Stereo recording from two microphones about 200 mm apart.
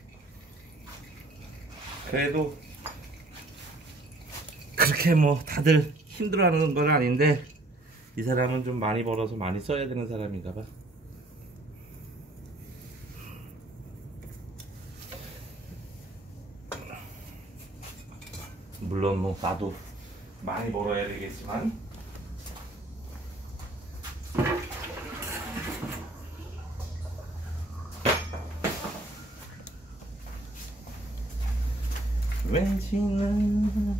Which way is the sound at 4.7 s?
50° right (ahead or behind).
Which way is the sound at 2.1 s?
50° right (ahead or behind).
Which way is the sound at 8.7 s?
30° right (ahead or behind).